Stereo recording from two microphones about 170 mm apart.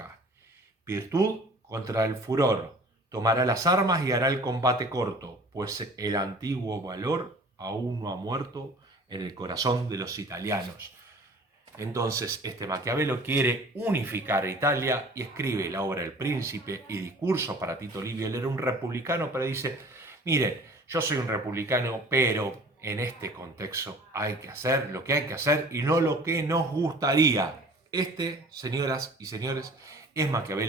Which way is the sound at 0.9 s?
15° right (ahead or behind).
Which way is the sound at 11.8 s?
15° right (ahead or behind).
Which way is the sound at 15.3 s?
15° right (ahead or behind).